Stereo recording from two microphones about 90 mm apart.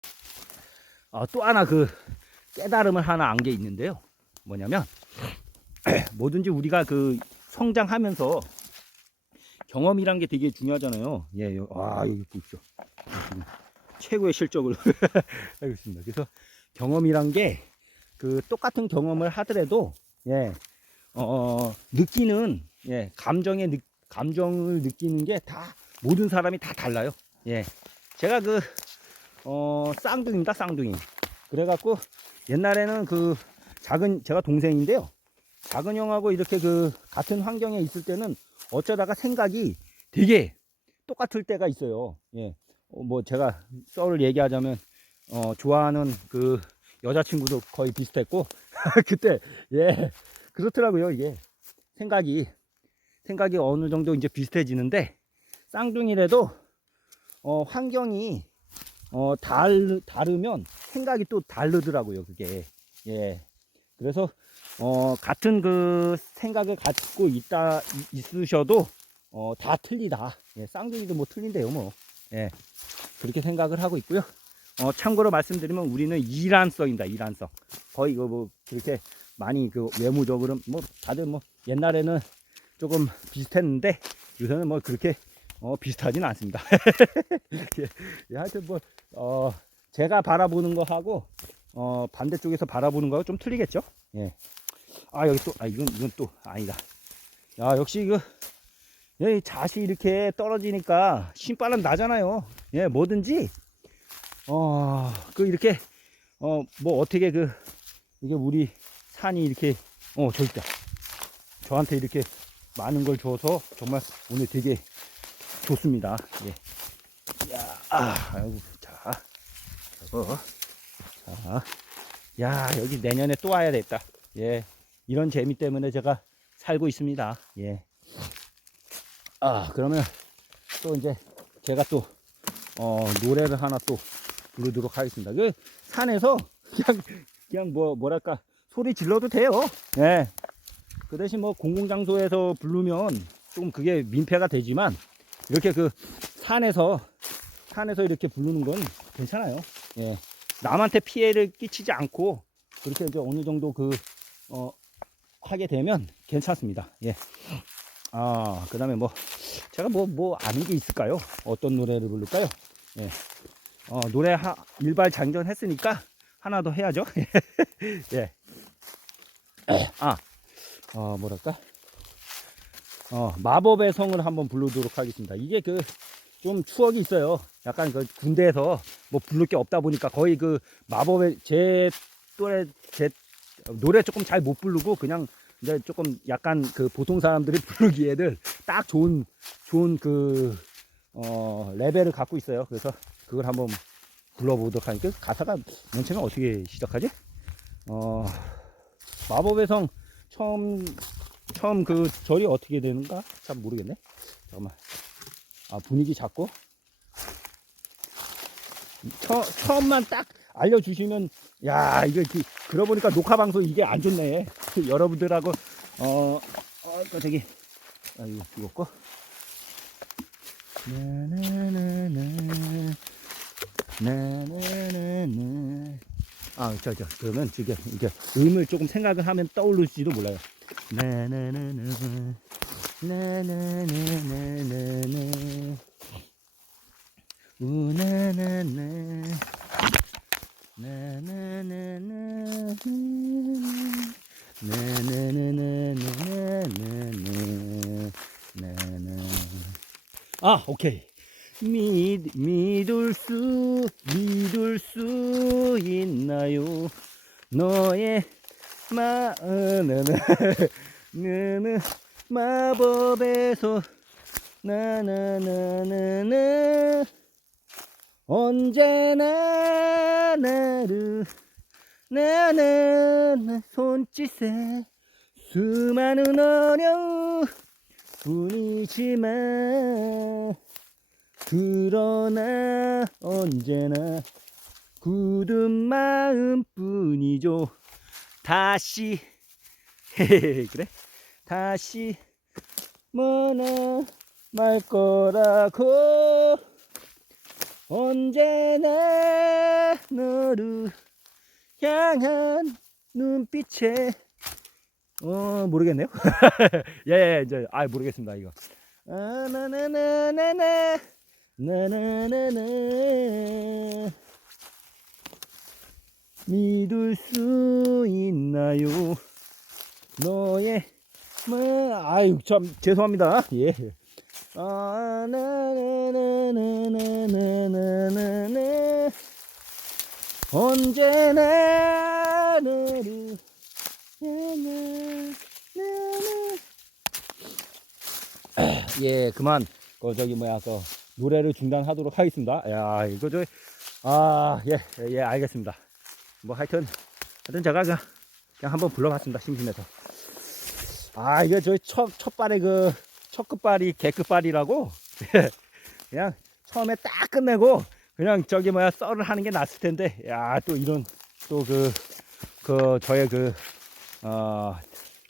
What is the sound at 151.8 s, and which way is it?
Speech, 10° right (ahead or behind).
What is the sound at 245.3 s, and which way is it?
Music, 70° right (ahead or behind).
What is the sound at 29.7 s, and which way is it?
Speech, 25° left (ahead or behind).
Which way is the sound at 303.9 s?
40° right (ahead or behind).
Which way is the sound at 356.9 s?
40° right (ahead or behind).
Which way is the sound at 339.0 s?
55° right (ahead or behind).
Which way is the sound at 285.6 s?
15° right (ahead or behind).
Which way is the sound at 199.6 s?
70° right (ahead or behind).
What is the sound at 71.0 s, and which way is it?
Speech, 50° right (ahead or behind).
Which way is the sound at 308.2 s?
30° left (ahead or behind).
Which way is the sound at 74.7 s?
20° right (ahead or behind).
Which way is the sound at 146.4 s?
85° right.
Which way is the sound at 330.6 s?
45° right (ahead or behind).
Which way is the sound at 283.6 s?
55° right (ahead or behind).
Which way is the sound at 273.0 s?
55° right (ahead or behind).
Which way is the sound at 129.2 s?
50° right (ahead or behind).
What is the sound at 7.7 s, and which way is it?
Speech, 5° left (ahead or behind).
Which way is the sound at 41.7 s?
60° right (ahead or behind).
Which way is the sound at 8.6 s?
35° right (ahead or behind).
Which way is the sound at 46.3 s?
10° right (ahead or behind).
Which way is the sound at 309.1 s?
50° right (ahead or behind).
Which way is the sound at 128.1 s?
40° right (ahead or behind).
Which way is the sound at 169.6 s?
60° right (ahead or behind).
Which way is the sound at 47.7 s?
50° right (ahead or behind).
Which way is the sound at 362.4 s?
15° right (ahead or behind).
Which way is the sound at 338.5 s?
75° right (ahead or behind).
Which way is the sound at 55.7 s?
80° right.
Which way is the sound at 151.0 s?
5° left (ahead or behind).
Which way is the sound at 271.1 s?
30° right (ahead or behind).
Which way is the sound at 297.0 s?
10° right (ahead or behind).